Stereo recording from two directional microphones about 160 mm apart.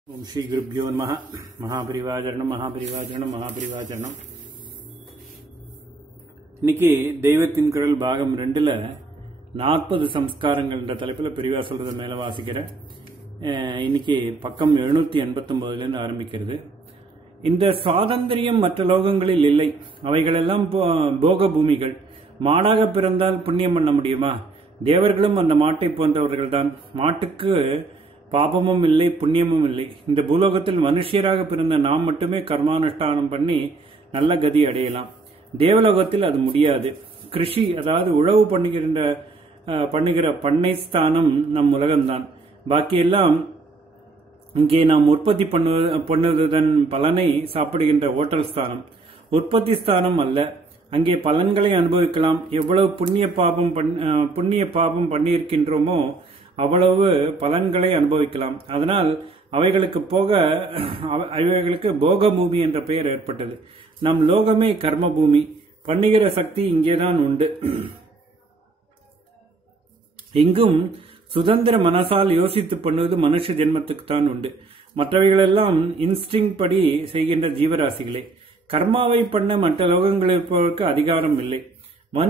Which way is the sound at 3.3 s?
50° right (ahead or behind).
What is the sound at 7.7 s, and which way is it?
A man's voice, 25° right (ahead or behind).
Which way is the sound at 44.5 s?
35° right (ahead or behind).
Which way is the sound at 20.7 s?
35° right (ahead or behind).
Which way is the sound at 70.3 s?
35° right (ahead or behind).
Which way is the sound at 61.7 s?
35° right (ahead or behind).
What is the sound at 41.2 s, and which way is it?
Speech, 35° right (ahead or behind).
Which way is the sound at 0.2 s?
25° right (ahead or behind).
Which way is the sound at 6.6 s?
15° right (ahead or behind).